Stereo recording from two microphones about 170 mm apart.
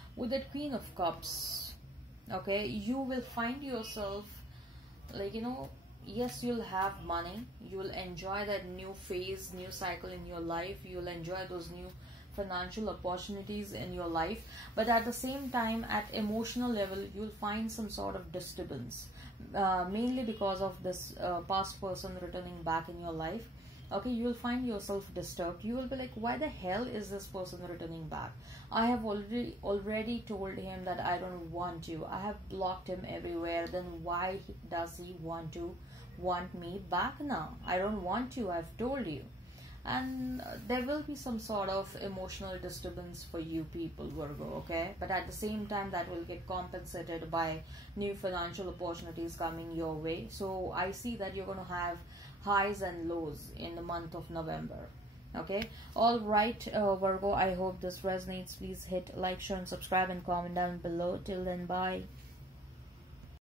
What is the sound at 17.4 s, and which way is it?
Speech, 20° right (ahead or behind).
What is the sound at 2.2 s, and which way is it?
A woman's voice, 25° right (ahead or behind).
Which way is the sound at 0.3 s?
25° right (ahead or behind).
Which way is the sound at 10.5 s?
30° right (ahead or behind).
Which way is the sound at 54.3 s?
25° right (ahead or behind).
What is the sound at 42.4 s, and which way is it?
A woman's voice, 20° right (ahead or behind).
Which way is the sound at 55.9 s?
25° right (ahead or behind).